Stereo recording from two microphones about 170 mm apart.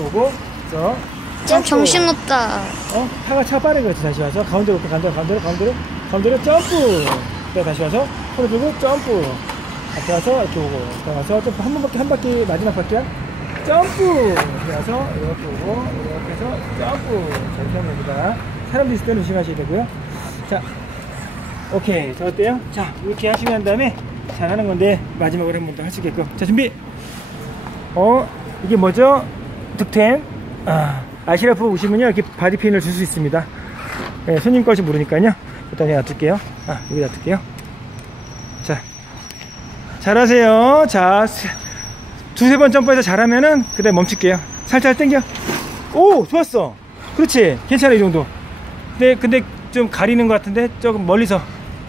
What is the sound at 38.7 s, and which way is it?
Speech, 5° right (ahead or behind).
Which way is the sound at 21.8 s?
25° right (ahead or behind).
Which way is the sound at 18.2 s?
35° right (ahead or behind).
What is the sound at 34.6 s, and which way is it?
Speech, 5° right (ahead or behind).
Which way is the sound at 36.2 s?
10° right (ahead or behind).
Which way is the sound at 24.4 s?
45° right (ahead or behind).